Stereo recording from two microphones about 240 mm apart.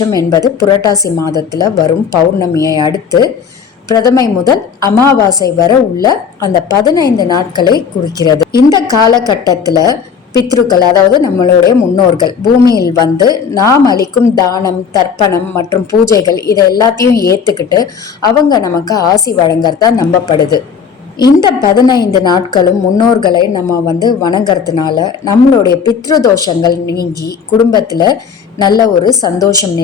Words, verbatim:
என்பது புரட்டாசி மாதத்துல வரும் பௌர்ணமியை அடுத்து பிரதமை முதல் அமாவாசை வர உள்ள அந்த பதினைந்து நாட்களை குறிக்கிறது. இந்த காலகட்டத்துல பித்ருக்கள், அதாவது நம்மளுடைய முன்னோர்கள் பூமியில் வந்து நாம் அளிக்கும் தானம், தர்ப்பணம் மற்றும் பூஜைகள் இதை எல்லாத்தையும் ஏத்துக்கிட்டு அவங்க நமக்கு ஆசி வழங்கறதா நம்பப்படுது. இந்த பதினைந்து நாட்களும் முன்னோர்களை நம்ம வந்து வணங்குறதுனால நம்மளுடைய பித்ரு தோஷங்கள் நீங்கி குடும்பத்துல நல்ல ஒரு சந்தோஷம்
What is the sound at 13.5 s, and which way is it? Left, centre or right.
A woman's voice, centre.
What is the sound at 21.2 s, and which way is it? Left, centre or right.
Speech, centre.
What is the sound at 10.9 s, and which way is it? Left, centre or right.
A woman's voice, centre.